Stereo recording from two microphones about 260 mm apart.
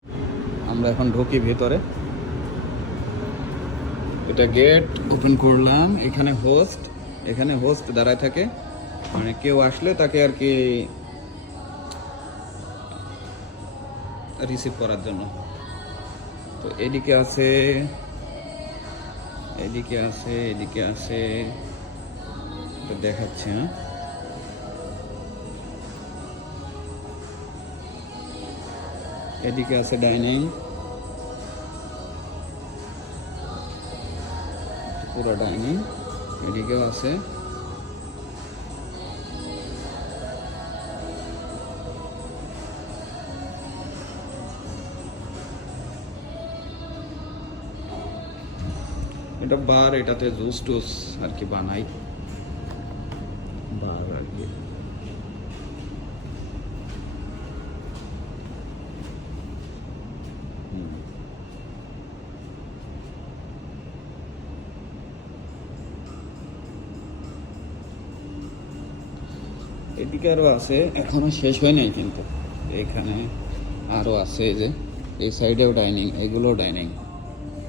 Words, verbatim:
আমরা এখন ঢুকি ভেতরে। এটা গেট ওপেন করলাম, এখানে হোস্ট, এখানে হোস্ট দাঁড়ায় থাকে, মানে কেউ আসলে তাকে আর কি রিসিভ করার জন্য। তো এদিকে আছে, এদিকে আছে, এদিকে আছে, তো দেখাচ্ছে না। এদিকে আছে ডাইনিং, পুরো ডাইনিং, এদিকেও আছে। এটা বার, এটাতে জুস টুস আর কি বানাই, বার আর কি। এদিকে আরো আছে, এখনো শেষ হয় নাই কিন্তু। এখানে আরো আছে, এই যে এই সাইডেও ডাইনিং, এগুলো ডাইনিং।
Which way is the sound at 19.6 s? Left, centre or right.
Centre.